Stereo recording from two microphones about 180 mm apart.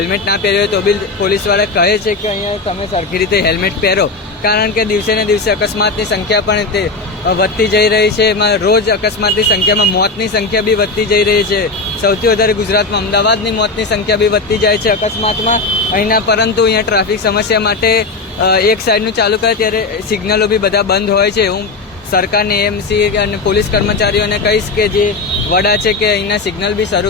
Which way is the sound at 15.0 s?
35° left (ahead or behind).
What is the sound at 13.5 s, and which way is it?
Speech, 70° left (ahead or behind).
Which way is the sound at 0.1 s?
60° left (ahead or behind).